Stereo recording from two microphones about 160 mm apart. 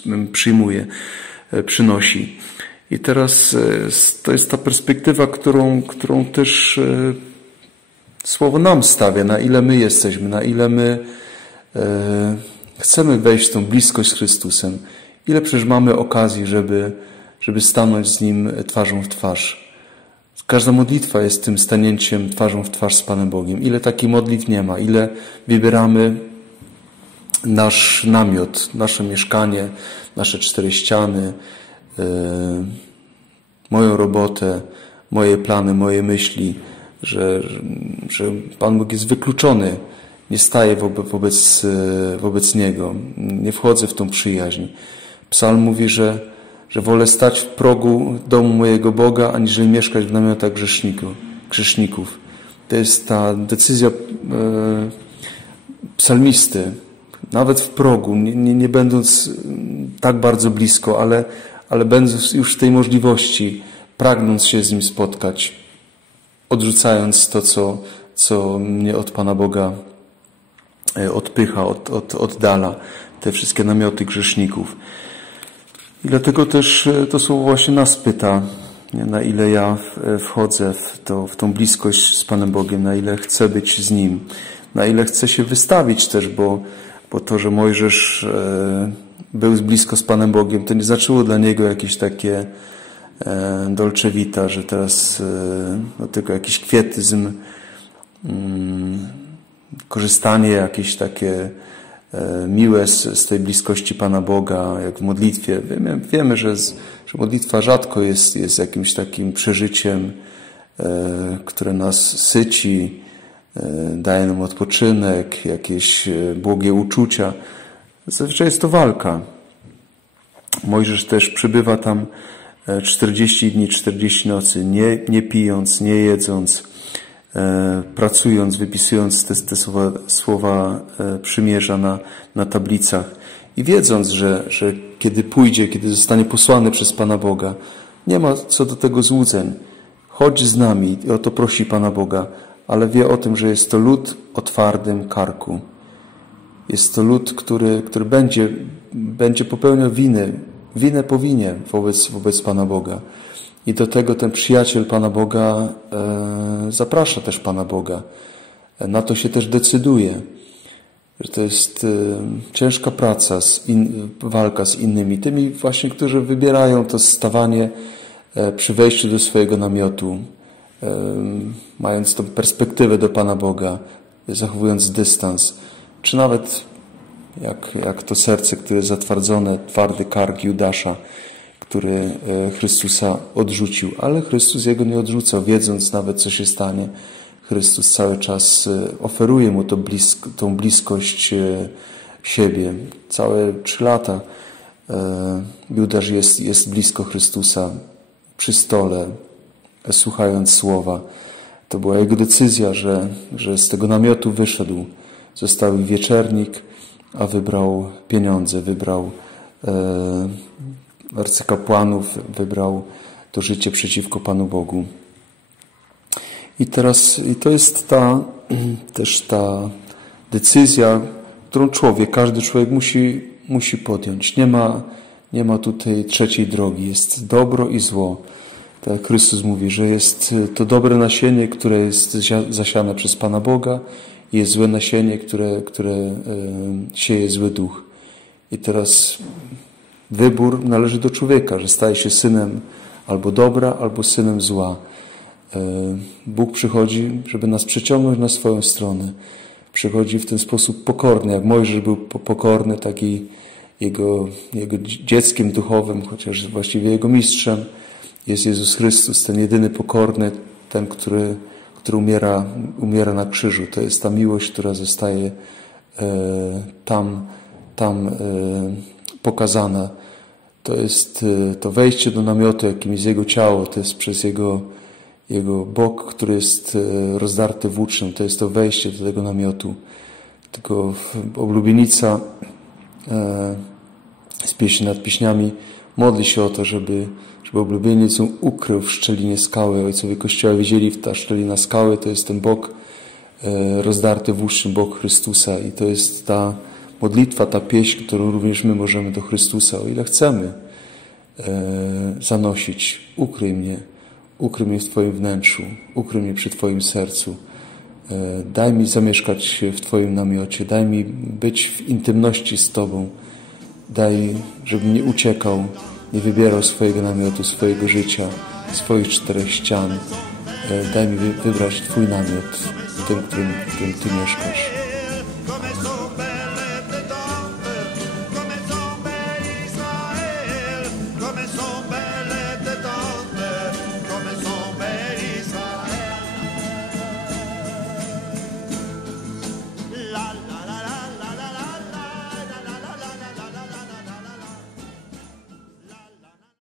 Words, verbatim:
przyjmuje, przynosi. I teraz to jest ta perspektywa, którą, którą też Słowo nam stawia, na ile my jesteśmy, na ile my chcemy wejść w tą bliskość z Chrystusem. Ile przecież mamy okazji, żeby, żeby stanąć z Nim twarzą w twarz. Każda modlitwa jest tym stanięciem twarzą w twarz z Panem Bogiem. Ile takich modlitw nie ma, ile wybieramy nasz namiot, nasze mieszkanie, nasze cztery ściany, yy, moją robotę, moje plany, moje myśli, że, że Pan Bóg jest wykluczony, nie staję wobec, wobec Niego, nie wchodzę w tą przyjaźń. Psalm mówi, że, że wolę stać w progu domu mojego Boga, aniżeli mieszkać w namiotach grzeszników. grzeszników. To jest ta decyzja e, psalmisty, nawet w progu, nie, nie, nie będąc tak bardzo blisko, ale, ale będąc już w tej możliwości, pragnąc się z Nim spotkać, odrzucając to, co, co mnie od Pana Boga odpycha, od, od, oddala, te wszystkie namioty grzeszników. I dlatego też to słowo właśnie nas pyta, na ile ja wchodzę w, to, w tą bliskość z Panem Bogiem, na ile chcę być z Nim, na ile chcę się wystawić też, bo, bo to, że Mojżesz był blisko z Panem Bogiem, to nie znaczyło dla niego jakieś takie dolce vita, że teraz no, tylko jakiś kwietyzm, hmm, korzystanie jakieś takie miłe z, z tej bliskości Pana Boga, jak w modlitwie. Wiemy, wiemy że, z, że modlitwa rzadko jest, jest jakimś takim przeżyciem, e, które nas syci, e, daje nam odpoczynek, jakieś błogie uczucia. Zazwyczaj jest to walka. Mojżesz też przebywa tam czterdzieści dni, czterdzieści nocy, nie, nie pijąc, nie jedząc, e, pracując, wypisując te, te słowa, słowa e, przymierza na, na tablicach i wiedząc, że, że kiedy pójdzie, kiedy zostanie posłany przez Pana Boga, nie ma co do tego złudzeń. Chodź z nami, i o to prosi Pana Boga, ale wie o tym, że jest to lud o twardym karku. Jest to lud, który, który będzie, będzie popełniał winy, winę po winie wobec, wobec Pana Boga. I do tego ten przyjaciel Pana Boga e, zaprasza też Pana Boga. E, na to się też decyduje. Że to jest e, ciężka praca, z in, walka z innymi. Tymi właśnie, którzy wybierają to stawanie e, przy wejściu do swojego namiotu, e, mając tą perspektywę do Pana Boga, zachowując dystans. Czy nawet jak, jak to serce, które zatwardzone, twardy kark Judasza, który Chrystusa odrzucił. Ale Chrystus jego nie odrzucał, wiedząc nawet, co się stanie. Chrystus cały czas oferuje mu to blisko, tą bliskość siebie. Całe trzy lata Judasz jest, jest blisko Chrystusa, przy stole, słuchając słowa. To była jego decyzja, że, że z tego namiotu wyszedł. Zostawił wieczernik, a wybrał pieniądze, wybrał e, arcykapłanów, wybrał to życie przeciwko Panu Bogu. I teraz i to jest ta, też ta decyzja, którą człowiek, każdy człowiek musi, musi podjąć. Nie ma, nie ma tutaj trzeciej drogi. Jest dobro i zło. Tak jak Chrystus mówi, że jest to dobre nasienie, które jest zasiane przez Pana Boga, i jest złe nasienie, które, które sieje zły duch. I teraz wybór należy do człowieka, że staje się synem albo dobra, albo synem zła. Bóg przychodzi, żeby nas przyciągnąć na swoją stronę. Przychodzi w ten sposób pokorny. Jak Mojżesz był pokorny, tak i jego, jego dzieckiem duchowym, chociaż właściwie jego mistrzem, jest Jezus Chrystus, ten jedyny pokorny, ten, który, który umiera, umiera na krzyżu. To jest ta miłość, która zostaje e, tam, tam e, pokazana. To jest e, to wejście do namiotu, jakim jest Jego ciało, to jest przez Jego, Jego bok, który jest e, rozdarty włócznią. To jest to wejście do tego namiotu. Tylko oblubienica e, z pieśni nad pieśniami modli się o to, żeby żeby oblubieniec ukrył w szczelinie skały. Ojcowie Kościoła wiedzieli, ta szczelina skały to jest ten bok e, rozdarty włócznią, bok Chrystusa. I to jest ta modlitwa, ta pieśń, którą również my możemy do Chrystusa, o ile chcemy, e, zanosić. Ukryj mnie, ukryj mnie w Twoim wnętrzu, ukryj mnie przy Twoim sercu. E, daj mi zamieszkać w Twoim namiocie, daj mi być w intymności z Tobą. Daj, żebym nie uciekał, nie wybierał swojego namiotu, swojego życia, swoich czterech ścian. Daj mi wybrać Twój namiot, tym, którym, którym Ty mieszkasz.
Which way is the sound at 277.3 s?
30° right (ahead or behind).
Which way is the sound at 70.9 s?
20° right (ahead or behind).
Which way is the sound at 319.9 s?
Centre (ahead or behind).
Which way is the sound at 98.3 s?
25° right (ahead or behind).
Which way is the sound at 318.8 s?
30° right (ahead or behind).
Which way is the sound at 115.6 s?
25° right (ahead or behind).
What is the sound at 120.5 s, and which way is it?
A man's voice, 20° right (ahead or behind).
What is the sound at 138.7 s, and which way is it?
A man's voice, 25° right (ahead or behind).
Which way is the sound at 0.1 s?
5° right (ahead or behind).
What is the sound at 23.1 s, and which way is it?
Speech, 30° right (ahead or behind).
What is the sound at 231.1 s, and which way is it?
A man's voice, 30° right (ahead or behind).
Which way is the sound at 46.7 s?
25° right (ahead or behind).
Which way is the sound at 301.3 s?
30° right (ahead or behind).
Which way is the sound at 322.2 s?
Centre (ahead or behind).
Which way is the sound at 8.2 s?
20° right (ahead or behind).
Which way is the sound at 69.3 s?
30° right (ahead or behind).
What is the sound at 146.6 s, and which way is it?
A man's voice, 25° right (ahead or behind).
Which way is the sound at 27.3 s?
25° right (ahead or behind).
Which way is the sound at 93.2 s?
20° right (ahead or behind).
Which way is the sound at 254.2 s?
35° right (ahead or behind).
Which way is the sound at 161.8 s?
30° right (ahead or behind).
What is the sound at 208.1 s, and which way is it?
A man's voice, 30° right (ahead or behind).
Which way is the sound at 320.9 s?
30° right (ahead or behind).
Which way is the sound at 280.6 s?
30° right (ahead or behind).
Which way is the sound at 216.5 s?
25° right (ahead or behind).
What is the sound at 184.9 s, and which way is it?
Speech, 30° right (ahead or behind).